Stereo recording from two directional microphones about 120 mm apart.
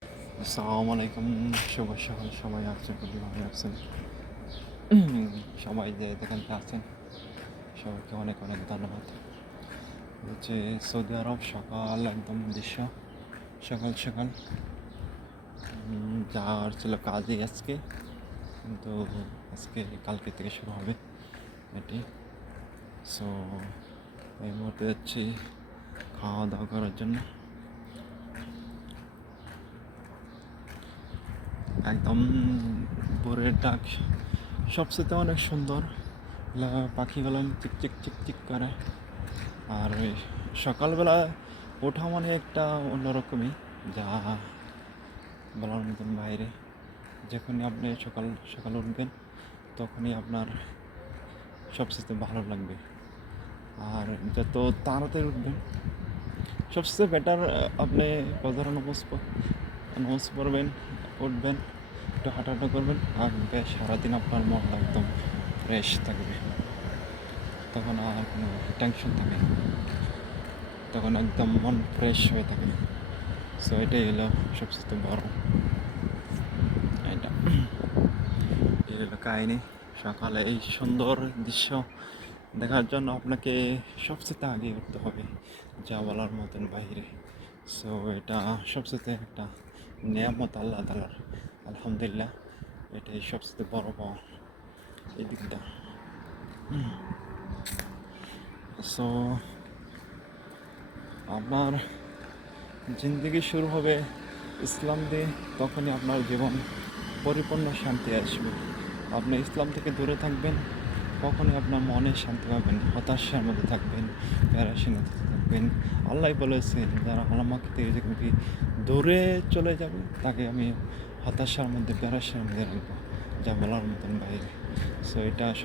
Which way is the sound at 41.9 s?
50° right (ahead or behind).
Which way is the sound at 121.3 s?
55° right (ahead or behind).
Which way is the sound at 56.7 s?
50° right (ahead or behind).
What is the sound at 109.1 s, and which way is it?
Speech, 55° right (ahead or behind).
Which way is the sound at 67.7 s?
55° right (ahead or behind).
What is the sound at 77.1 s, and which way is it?
Vehicle, 75° right (ahead or behind).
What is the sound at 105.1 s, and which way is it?
Speech, 55° right (ahead or behind).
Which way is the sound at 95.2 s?
65° right (ahead or behind).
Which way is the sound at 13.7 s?
90° right.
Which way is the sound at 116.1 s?
60° right (ahead or behind).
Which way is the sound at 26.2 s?
60° right (ahead or behind).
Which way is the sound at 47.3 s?
55° right (ahead or behind).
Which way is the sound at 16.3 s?
45° right (ahead or behind).